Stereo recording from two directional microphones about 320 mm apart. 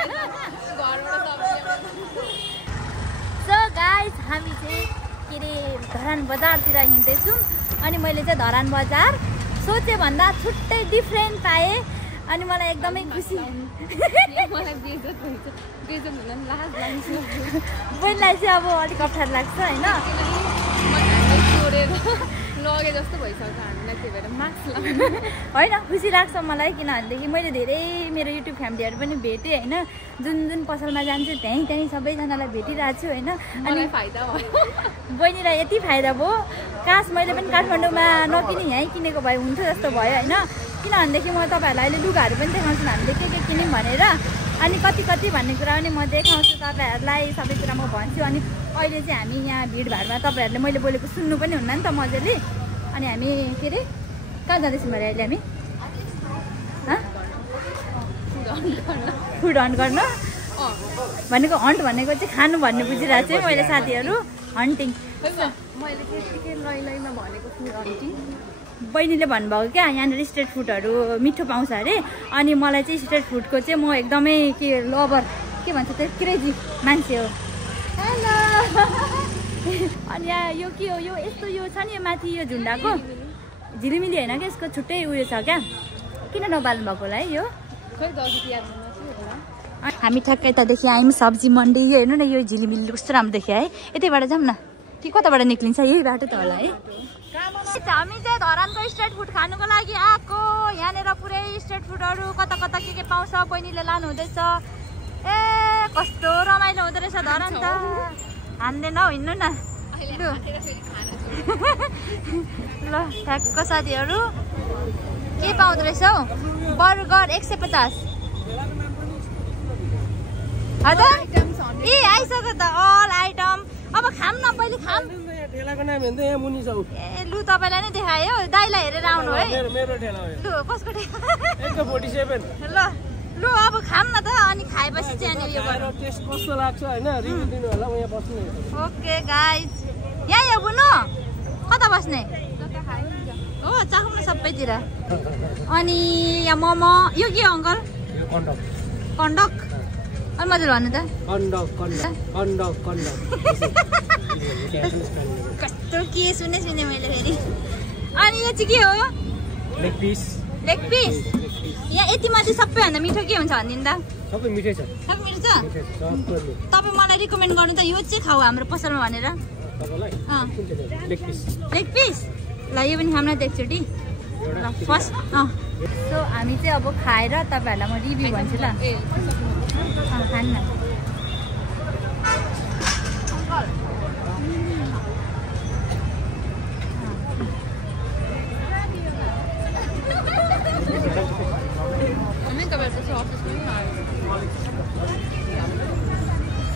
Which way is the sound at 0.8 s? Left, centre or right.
Centre.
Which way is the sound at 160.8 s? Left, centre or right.
Left.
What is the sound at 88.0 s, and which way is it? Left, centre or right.
A woman's voice, centre.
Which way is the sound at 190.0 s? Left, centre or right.
Left.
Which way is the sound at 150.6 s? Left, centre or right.
Centre.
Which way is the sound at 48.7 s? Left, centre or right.
Centre.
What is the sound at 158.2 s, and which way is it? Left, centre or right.
Speech, left.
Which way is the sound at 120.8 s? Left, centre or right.
Centre.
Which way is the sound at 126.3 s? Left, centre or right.
Centre.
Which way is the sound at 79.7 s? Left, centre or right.
Centre.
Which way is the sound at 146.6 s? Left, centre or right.
Centre.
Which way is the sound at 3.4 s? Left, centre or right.
Centre.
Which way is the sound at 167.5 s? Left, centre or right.
Left.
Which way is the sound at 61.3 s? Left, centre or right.
Centre.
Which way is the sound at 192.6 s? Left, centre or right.
Centre.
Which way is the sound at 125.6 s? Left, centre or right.
Right.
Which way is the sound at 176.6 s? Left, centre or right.
Centre.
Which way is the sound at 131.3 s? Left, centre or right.
Centre.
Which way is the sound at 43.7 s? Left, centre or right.
Centre.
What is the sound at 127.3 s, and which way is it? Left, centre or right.
A woman's voice, centre.